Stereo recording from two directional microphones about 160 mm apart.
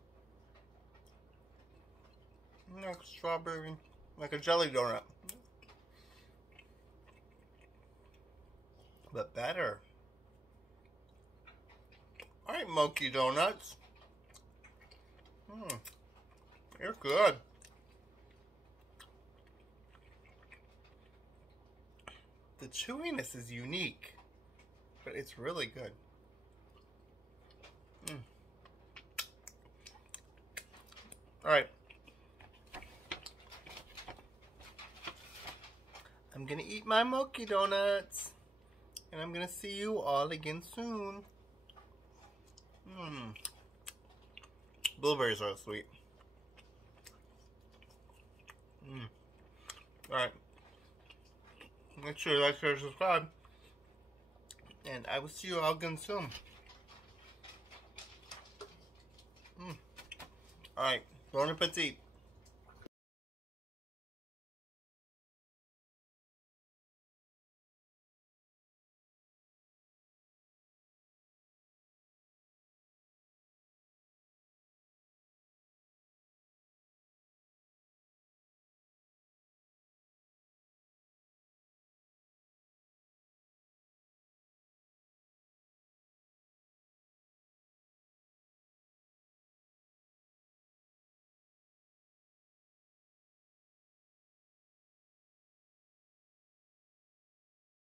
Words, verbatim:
Like strawberry, like a jelly donut. But better. Alright, Monkey Donuts. Hmm. You're good. The chewiness is unique, but it's really good. Mm. Alright. I'm gonna eat my Monkey Donuts. And I'm gonna see you all again soon. Mmm. Blueberries are sweet. Mmm. Alright. Make sure you like, share, subscribe. And I will see you all again soon. Mmm. Alright. Bon appetit.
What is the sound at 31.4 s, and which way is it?
Speech, 5° left (ahead or behind).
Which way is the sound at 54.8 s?
Centre (ahead or behind).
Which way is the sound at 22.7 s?
Centre (ahead or behind).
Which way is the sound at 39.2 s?
Centre (ahead or behind).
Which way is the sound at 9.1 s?
Centre (ahead or behind).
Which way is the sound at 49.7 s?
Centre (ahead or behind).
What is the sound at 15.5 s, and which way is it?
Speech, centre (ahead or behind).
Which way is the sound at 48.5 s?
Centre (ahead or behind).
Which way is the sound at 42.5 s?
Centre (ahead or behind).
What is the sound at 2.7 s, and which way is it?
Speech, centre (ahead or behind).